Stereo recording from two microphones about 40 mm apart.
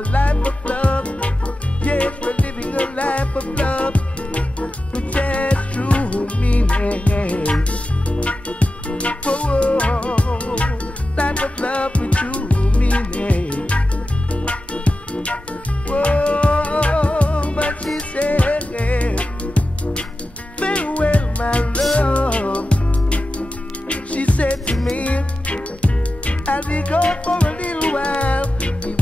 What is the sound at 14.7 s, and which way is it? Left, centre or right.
Music, left.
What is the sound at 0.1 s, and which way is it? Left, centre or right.
Music, left.